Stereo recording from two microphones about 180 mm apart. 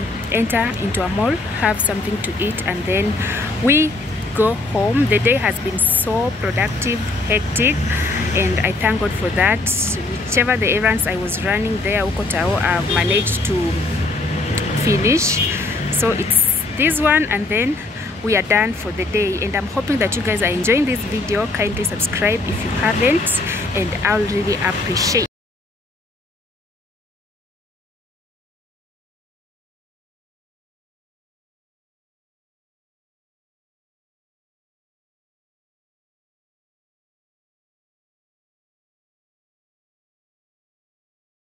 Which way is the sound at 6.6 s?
15° right (ahead or behind).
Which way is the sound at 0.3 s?
10° right (ahead or behind).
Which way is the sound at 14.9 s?
15° right (ahead or behind).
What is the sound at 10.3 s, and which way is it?
Speech, 10° right (ahead or behind).